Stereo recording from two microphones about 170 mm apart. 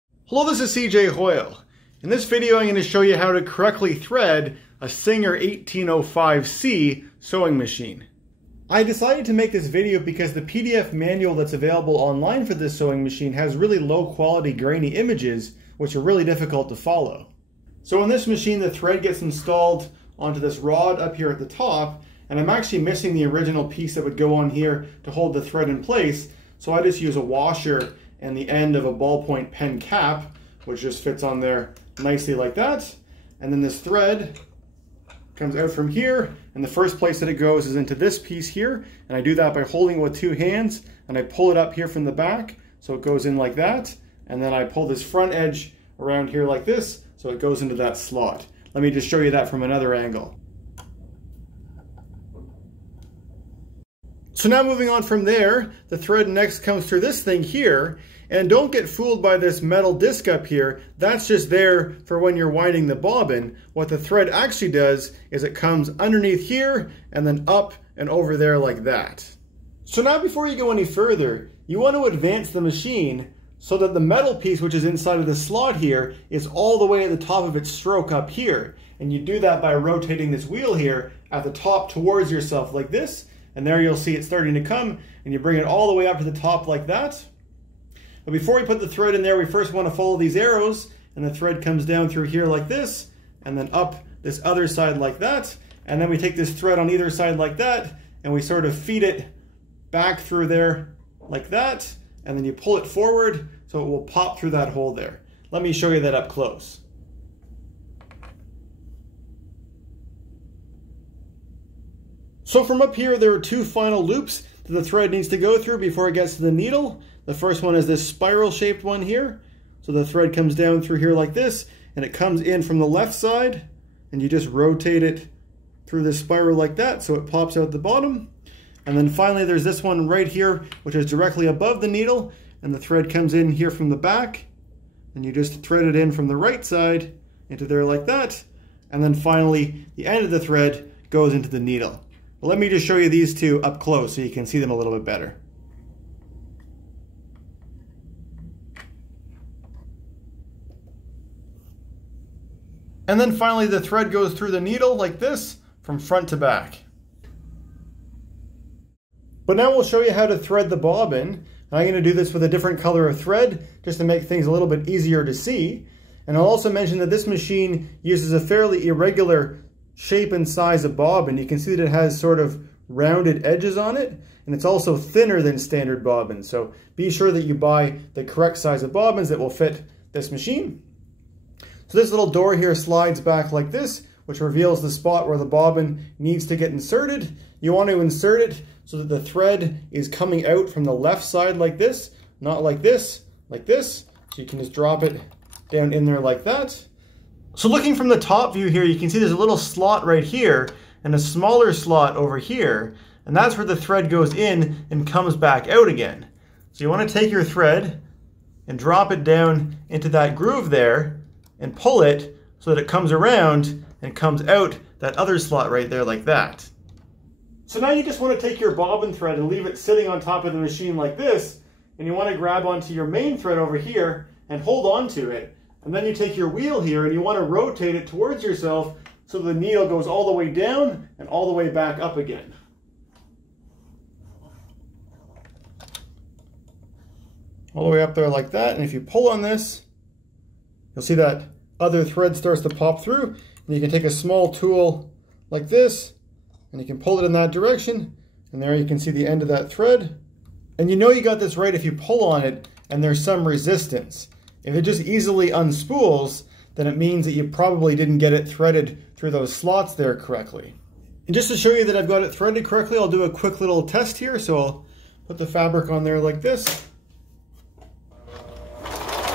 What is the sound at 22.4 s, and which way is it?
Speech, 45° right (ahead or behind).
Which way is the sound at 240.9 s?
20° right (ahead or behind).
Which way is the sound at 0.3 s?
Centre (ahead or behind).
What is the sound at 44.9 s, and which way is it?
Speech, 50° right (ahead or behind).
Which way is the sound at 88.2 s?
45° right (ahead or behind).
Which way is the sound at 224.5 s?
25° right (ahead or behind).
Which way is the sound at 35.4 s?
55° right (ahead or behind).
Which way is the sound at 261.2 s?
35° right (ahead or behind).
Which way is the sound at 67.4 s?
65° right (ahead or behind).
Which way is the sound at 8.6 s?
55° right (ahead or behind).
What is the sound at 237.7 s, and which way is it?
Speech, 20° right (ahead or behind).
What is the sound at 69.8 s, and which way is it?
A man's voice, 30° right (ahead or behind).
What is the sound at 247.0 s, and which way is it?
Speech, 35° right (ahead or behind).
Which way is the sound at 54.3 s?
60° right (ahead or behind).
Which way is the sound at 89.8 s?
45° right (ahead or behind).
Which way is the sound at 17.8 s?
45° right (ahead or behind).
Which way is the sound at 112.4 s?
35° right (ahead or behind).